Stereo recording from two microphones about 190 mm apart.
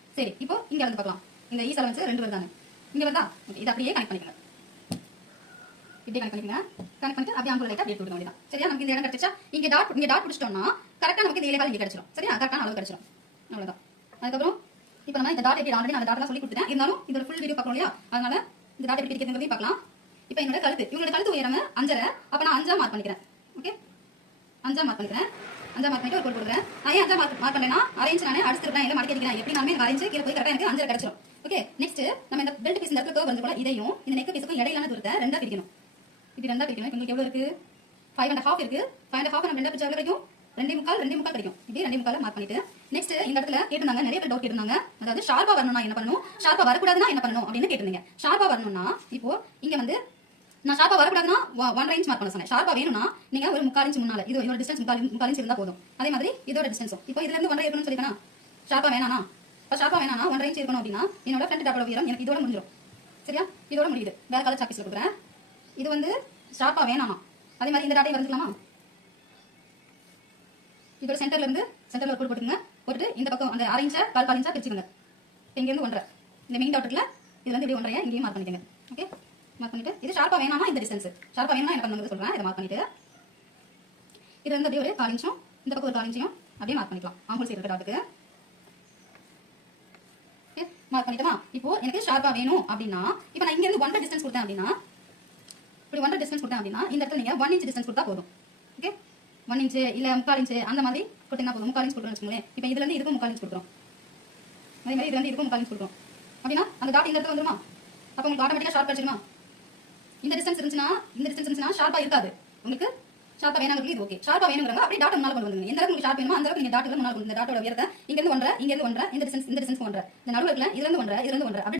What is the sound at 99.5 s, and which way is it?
A woman's voice, 45° right (ahead or behind).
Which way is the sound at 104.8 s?
45° right (ahead or behind).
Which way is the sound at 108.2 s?
45° right (ahead or behind).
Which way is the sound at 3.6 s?
50° right (ahead or behind).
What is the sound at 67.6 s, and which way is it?
A woman's voice, 50° right (ahead or behind).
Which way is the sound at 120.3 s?
45° right (ahead or behind).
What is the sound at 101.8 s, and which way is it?
A woman's voice, 50° right (ahead or behind).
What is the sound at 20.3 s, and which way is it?
A woman's voice, 45° right (ahead or behind).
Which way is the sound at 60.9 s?
45° right (ahead or behind).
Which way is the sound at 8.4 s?
45° right (ahead or behind).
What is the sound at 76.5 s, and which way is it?
A woman's voice, 45° right (ahead or behind).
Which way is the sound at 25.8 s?
45° right (ahead or behind).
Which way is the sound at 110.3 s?
45° right (ahead or behind).